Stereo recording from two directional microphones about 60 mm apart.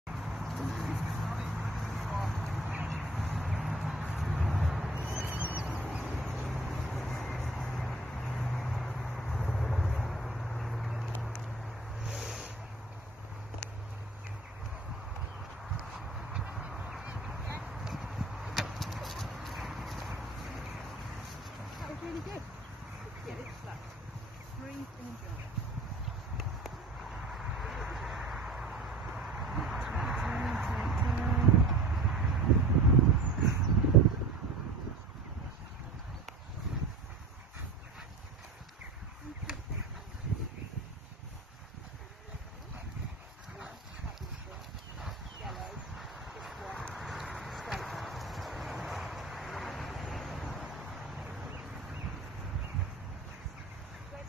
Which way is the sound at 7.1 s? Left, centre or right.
Centre.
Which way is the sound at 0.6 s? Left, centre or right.
Centre.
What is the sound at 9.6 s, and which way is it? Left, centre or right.
Vehicle, centre.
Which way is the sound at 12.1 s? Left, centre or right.
Centre.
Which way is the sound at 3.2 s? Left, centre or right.
Centre.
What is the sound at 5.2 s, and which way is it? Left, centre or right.
Vehicle, right.